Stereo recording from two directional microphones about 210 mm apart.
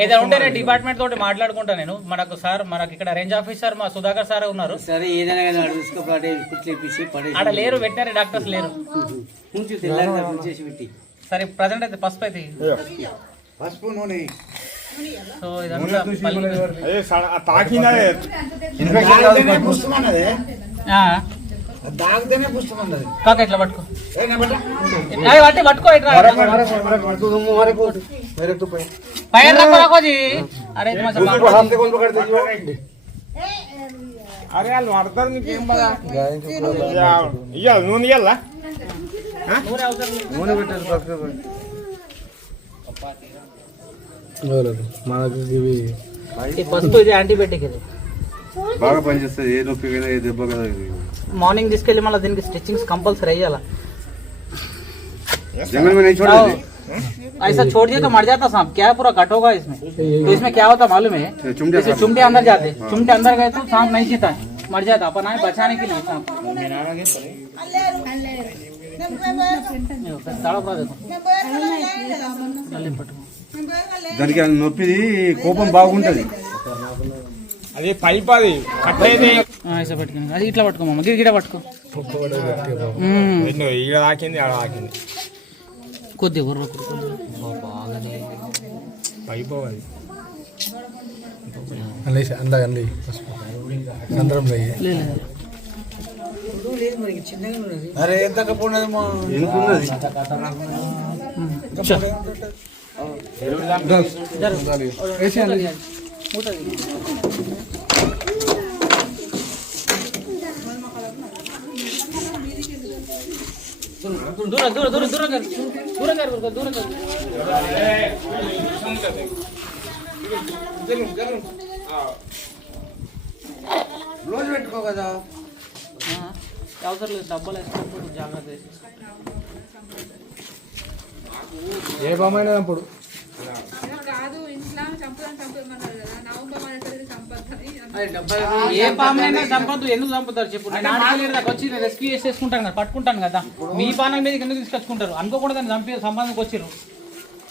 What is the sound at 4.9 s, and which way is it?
Speech, 50° right (ahead or behind).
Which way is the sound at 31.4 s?
20° right (ahead or behind).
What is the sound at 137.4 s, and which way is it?
Speech, 50° right (ahead or behind).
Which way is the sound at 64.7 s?
10° left (ahead or behind).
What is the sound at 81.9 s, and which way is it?
A woman's voice, 45° right (ahead or behind).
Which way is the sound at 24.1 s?
40° right (ahead or behind).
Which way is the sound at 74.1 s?
5° right (ahead or behind).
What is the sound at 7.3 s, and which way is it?
A man's voice, 5° right (ahead or behind).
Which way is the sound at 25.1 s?
Centre (ahead or behind).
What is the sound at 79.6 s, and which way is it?
Speech, 45° left (ahead or behind).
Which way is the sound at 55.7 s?
10° right (ahead or behind).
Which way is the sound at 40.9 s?
5° right (ahead or behind).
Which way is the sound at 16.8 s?
45° right (ahead or behind).